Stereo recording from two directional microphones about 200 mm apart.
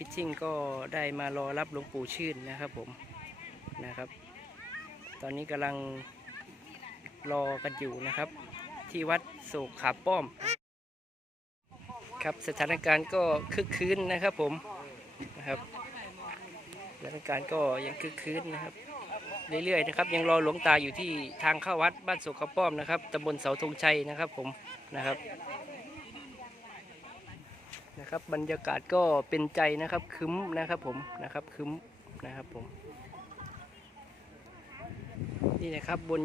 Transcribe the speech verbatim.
ชิ่งก็ได้มารอรับหลวงปู่ชื่นนะครับผมนะครับตอนนี้กำลังรอกันอยู่นะครับที่วัดโศกขาป้อมครับสถานการณ์ก็คึกคืนนะครับผมนะครับสถานการณ์ก็ยังคึกคืนนะครับเรื่อยๆนะครับยังรอหลวงตาอยู่ที่ทางเข้าวัดบ้านโศกขาป้อมนะครับตำบลเสาธงชัยนะครับผมนะครับนะครับบรรยากาศก็เป็นใจนะครับคึ้มนะครับผมนะครับคึ้มนะครับผมนี่นะครับบน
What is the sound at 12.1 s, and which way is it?
Speech, centre (ahead or behind).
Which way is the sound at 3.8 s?
Centre (ahead or behind).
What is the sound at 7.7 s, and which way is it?
Speech, 20° left (ahead or behind).